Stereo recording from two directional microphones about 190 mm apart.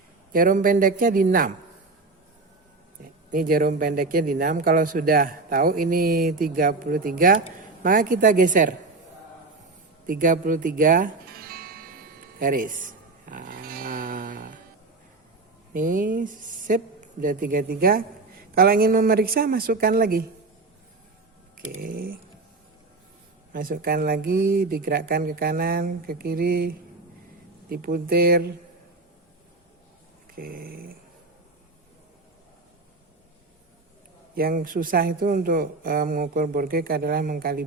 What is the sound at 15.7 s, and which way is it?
Speech, 45° right (ahead or behind).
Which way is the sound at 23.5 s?
50° right (ahead or behind).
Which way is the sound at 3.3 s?
45° right (ahead or behind).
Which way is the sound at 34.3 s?
50° right (ahead or behind).